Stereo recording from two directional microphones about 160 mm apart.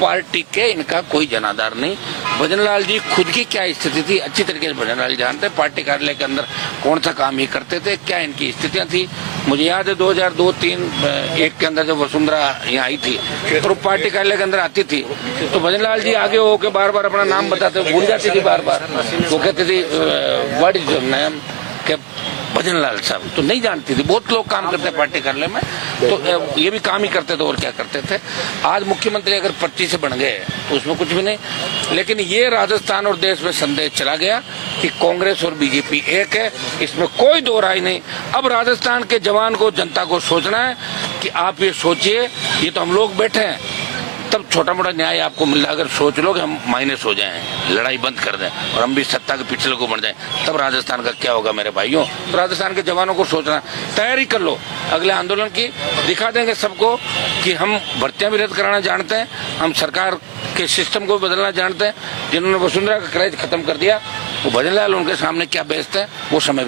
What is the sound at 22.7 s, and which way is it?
Speech, 15° right (ahead or behind).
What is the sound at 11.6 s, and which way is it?
A man's voice, 15° right (ahead or behind).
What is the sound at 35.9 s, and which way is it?
Speech, 10° right (ahead or behind).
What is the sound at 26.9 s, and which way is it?
Speech, 10° right (ahead or behind).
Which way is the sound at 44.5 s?
15° right (ahead or behind).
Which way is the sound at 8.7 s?
10° right (ahead or behind).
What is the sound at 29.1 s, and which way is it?
Speech, 10° right (ahead or behind).